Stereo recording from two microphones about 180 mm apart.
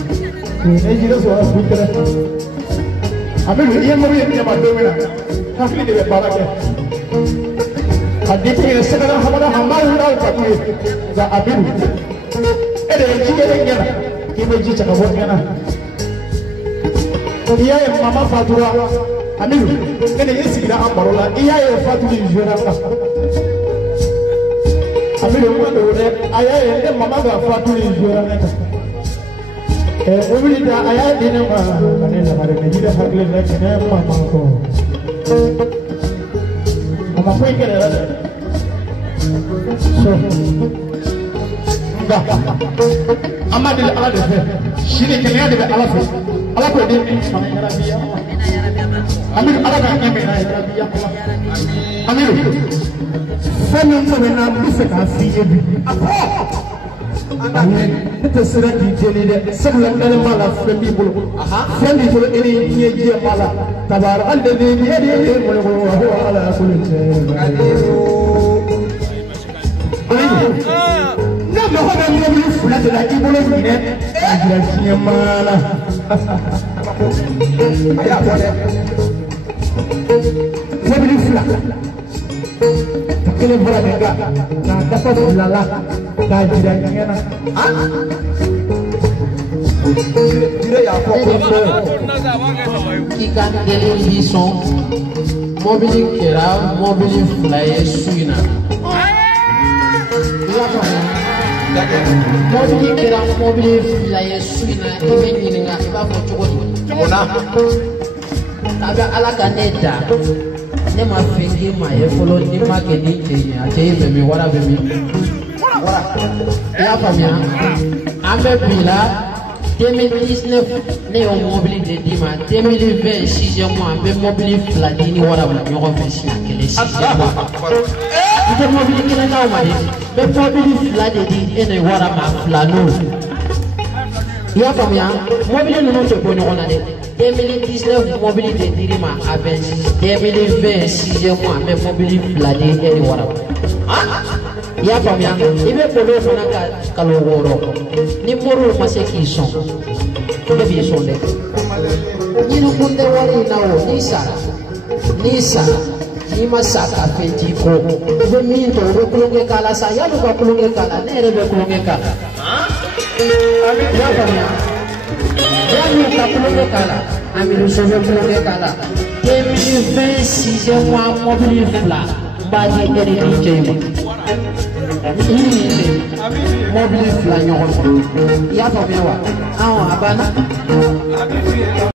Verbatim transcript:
এই জিনিস ওরা শুনতে না আমি ভিডিও মবি এনে মাধ্যমে না কাফি দেবে বাবাকে হাদিতে এসে না আমরা আমার উড়াও পাবো যা আবির এরে জিগে দেঙ্গে না কি বলছি চাকা বলবে না iya ye mama fatura amiru ene ye sigira ambarola iya ye faturi jora ka amiru mo do re aya ye mama ga faturi jora ka eh obili da aya dine ma ane na hare ne jira hakle na kene mama ko mama ko ikere ra so da amadil ala de shine kenya de ala fe ala ko de mana ya rabbi ya amir ala ka ngame na ya rabbi ya amir fami mo na bisa ka fiye bi apo anda ne sira di jeli de sabla dal mala fami bulu aha fami to ene ye je mala tabar ande de ye de mo ko wa ala kulli qadir na mo ho na mo fula de la ibolo ni ne ajira tiye mala aya bole mobili fula takele bora denga na dapat lala ka jira ngena ah jira ya ko ikan deli bison mobili kera mobili fula suina mobili kera mobili fula suina ibenyi nga iba ko chokoti ona aga ala kaneta ne ma fengi ma e folo ni ma ke ni tenya ache be mi wara be mi wara ya famia ambe bila deux mille dix-neuf ne o mobili de dima deux mille vingt sixième mois be mobili fladini wara ba nyoko fesi akele sixième mois ite mobili kina na ma de be mobili fladini ene wara ma flano ya famia mobili no to ko ni ona de deux mille dix-neuf mobili de dirima à vingt-six deux mille vingt sixième mois mais mobili fladé et wara ah ya famia ibe polo fona ka kalo woro ni moru maseki son be bi son de ni no kunde wari na o ni sara ni sara ni masaka feji ko be min to ro kulunge kala sa ya lo ka kulunge kala ne re be kulunge kala ah ya famia Yami kapulunge kala, amiru sobe kulunge kala. deux mille vingt sixième mois mobili fla, badi eri D J mo. Ini mobili fla nyokon. Ya to bewa. Awa abana.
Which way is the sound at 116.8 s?
15° left (ahead or behind).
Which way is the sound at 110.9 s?
15° left (ahead or behind).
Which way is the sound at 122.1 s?
10° left (ahead or behind).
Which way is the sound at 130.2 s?
Centre (ahead or behind).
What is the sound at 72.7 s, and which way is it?
Speech, 15° left (ahead or behind).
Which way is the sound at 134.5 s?
15° left (ahead or behind).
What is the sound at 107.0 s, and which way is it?
Speech, 25° left (ahead or behind).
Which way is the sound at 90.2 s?
20° left (ahead or behind).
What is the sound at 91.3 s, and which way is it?
Speech, 70° right (ahead or behind).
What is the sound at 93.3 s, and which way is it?
Speech, 10° left (ahead or behind).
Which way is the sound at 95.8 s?
15° left (ahead or behind).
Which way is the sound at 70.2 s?
65° right (ahead or behind).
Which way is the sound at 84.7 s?
20° left (ahead or behind).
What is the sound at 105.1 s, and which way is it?
Speech, 25° left (ahead or behind).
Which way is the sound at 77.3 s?
15° left (ahead or behind).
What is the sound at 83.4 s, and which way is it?
Speech, 15° left (ahead or behind).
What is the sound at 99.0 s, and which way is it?
Music, 60° right (ahead or behind).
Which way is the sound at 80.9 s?
15° left (ahead or behind).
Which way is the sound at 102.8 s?
25° left (ahead or behind).